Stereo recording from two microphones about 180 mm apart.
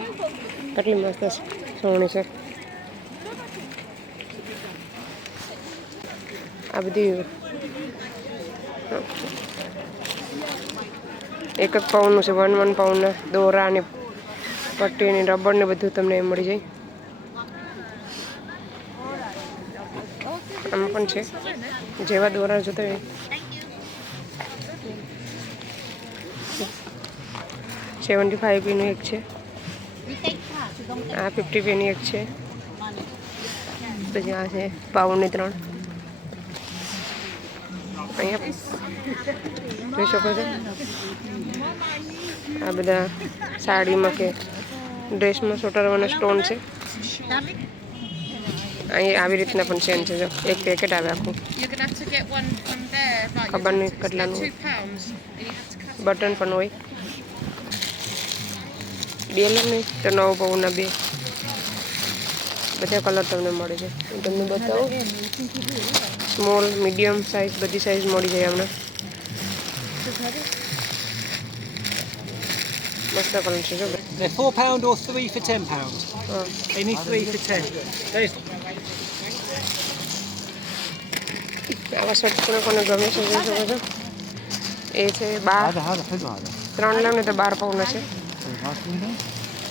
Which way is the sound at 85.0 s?
10° right (ahead or behind).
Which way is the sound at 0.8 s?
35° right (ahead or behind).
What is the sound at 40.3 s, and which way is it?
Speech, 40° right (ahead or behind).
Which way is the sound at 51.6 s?
90° right.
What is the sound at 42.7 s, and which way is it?
Speech, 5° right (ahead or behind).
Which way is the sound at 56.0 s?
5° right (ahead or behind).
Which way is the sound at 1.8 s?
25° right (ahead or behind).